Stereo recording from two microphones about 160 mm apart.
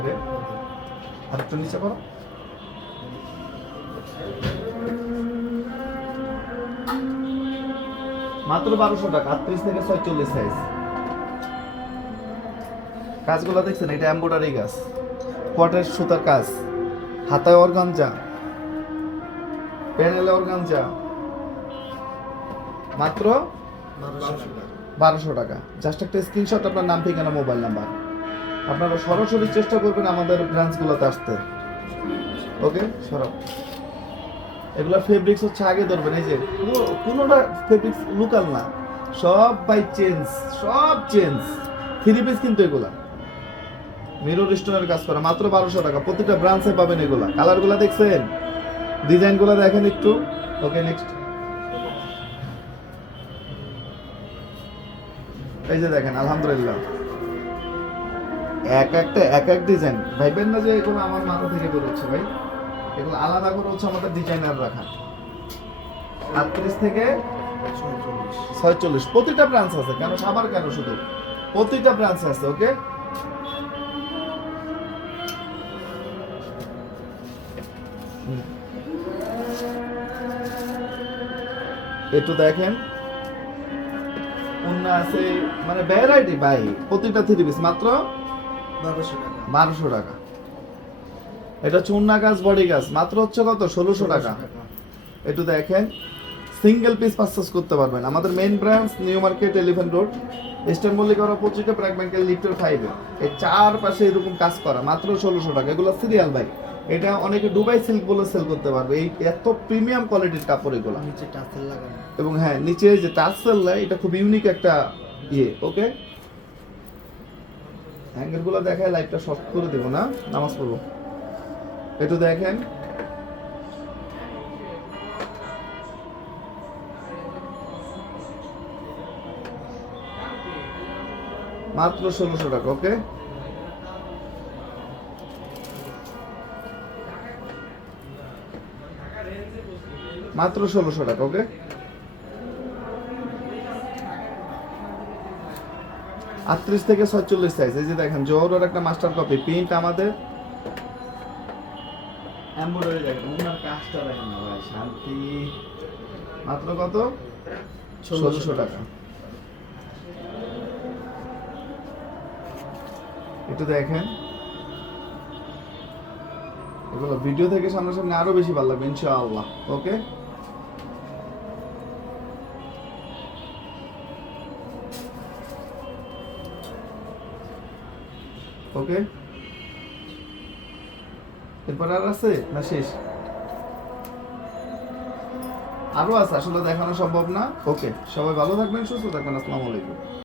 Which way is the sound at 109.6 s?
25° right (ahead or behind).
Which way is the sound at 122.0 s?
25° right (ahead or behind).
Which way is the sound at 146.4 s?
30° right (ahead or behind).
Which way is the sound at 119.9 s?
30° right (ahead or behind).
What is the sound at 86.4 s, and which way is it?
Speech, 35° right (ahead or behind).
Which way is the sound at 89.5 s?
35° right (ahead or behind).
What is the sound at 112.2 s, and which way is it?
Speech, 25° right (ahead or behind).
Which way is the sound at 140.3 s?
30° right (ahead or behind).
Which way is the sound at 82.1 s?
30° right (ahead or behind).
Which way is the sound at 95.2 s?
25° right (ahead or behind).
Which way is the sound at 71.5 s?
40° right (ahead or behind).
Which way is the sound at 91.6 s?
30° right (ahead or behind).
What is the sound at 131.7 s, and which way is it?
Speech, 30° right (ahead or behind).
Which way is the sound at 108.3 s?
25° right (ahead or behind).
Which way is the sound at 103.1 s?
25° right (ahead or behind).